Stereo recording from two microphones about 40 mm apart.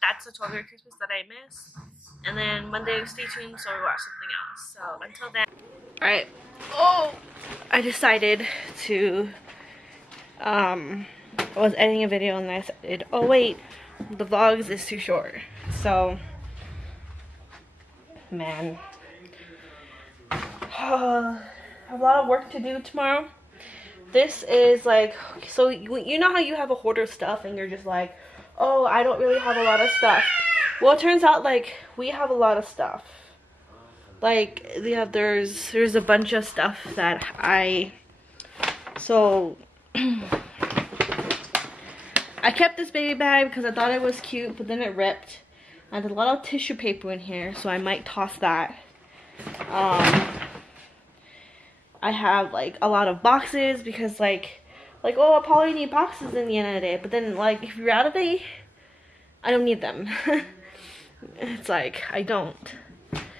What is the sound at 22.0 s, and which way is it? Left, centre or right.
A woman's voice, centre.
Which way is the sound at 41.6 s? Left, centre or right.
Right.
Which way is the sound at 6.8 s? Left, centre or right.
Centre.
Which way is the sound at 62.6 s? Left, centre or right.
Left.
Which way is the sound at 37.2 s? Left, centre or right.
Left.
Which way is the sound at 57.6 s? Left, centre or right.
Centre.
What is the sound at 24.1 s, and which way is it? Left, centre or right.
A woman's voice, right.